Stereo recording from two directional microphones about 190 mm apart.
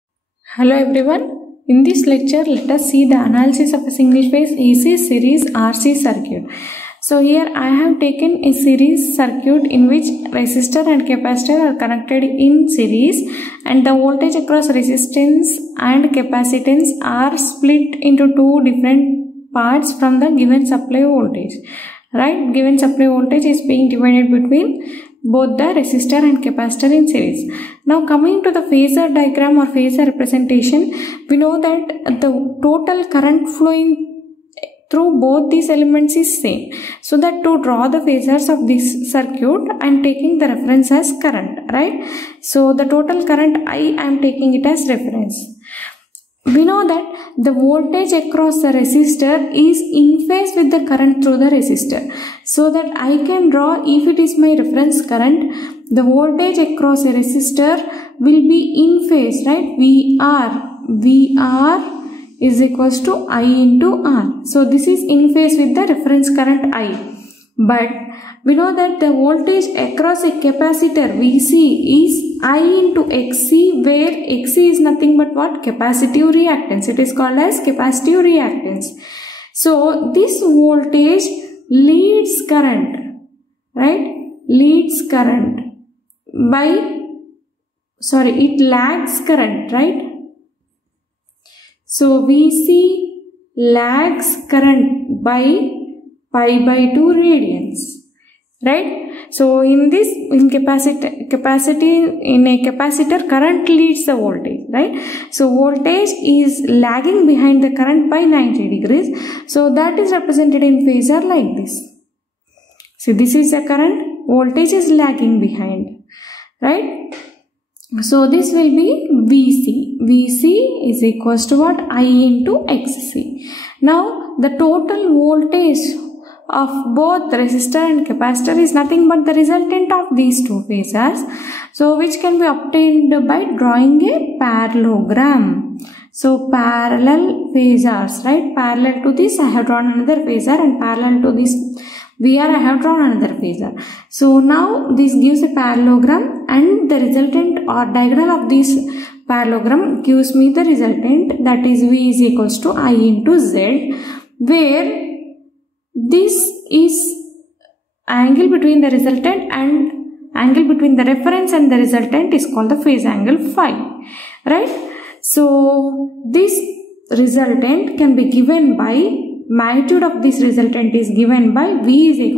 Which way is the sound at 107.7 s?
15° left (ahead or behind).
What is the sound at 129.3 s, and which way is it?
A woman's voice, 15° left (ahead or behind).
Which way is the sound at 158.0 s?
10° left (ahead or behind).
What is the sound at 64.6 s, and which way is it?
A woman's voice, 15° left (ahead or behind).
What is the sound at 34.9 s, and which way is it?
A woman's voice, 10° left (ahead or behind).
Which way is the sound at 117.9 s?
20° left (ahead or behind).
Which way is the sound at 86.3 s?
20° left (ahead or behind).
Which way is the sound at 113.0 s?
20° left (ahead or behind).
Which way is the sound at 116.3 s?
20° left (ahead or behind).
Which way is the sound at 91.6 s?
20° left (ahead or behind).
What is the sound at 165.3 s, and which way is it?
A woman's voice, 15° left (ahead or behind).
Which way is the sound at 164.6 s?
Centre (ahead or behind).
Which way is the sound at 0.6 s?
10° left (ahead or behind).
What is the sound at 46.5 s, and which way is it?
A woman's voice, 15° left (ahead or behind).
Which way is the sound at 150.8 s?
15° left (ahead or behind).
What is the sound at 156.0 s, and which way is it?
A woman's voice, 20° left (ahead or behind).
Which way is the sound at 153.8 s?
20° left (ahead or behind).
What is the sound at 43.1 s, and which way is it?
A woman's voice, 10° left (ahead or behind).